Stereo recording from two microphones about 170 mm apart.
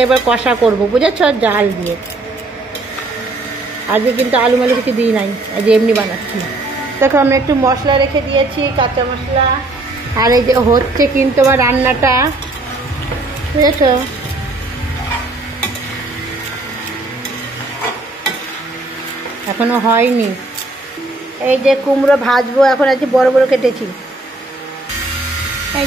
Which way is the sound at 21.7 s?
Centre (ahead or behind).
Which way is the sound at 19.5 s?
10° right (ahead or behind).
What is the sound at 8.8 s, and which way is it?
A woman's voice, 30° right (ahead or behind).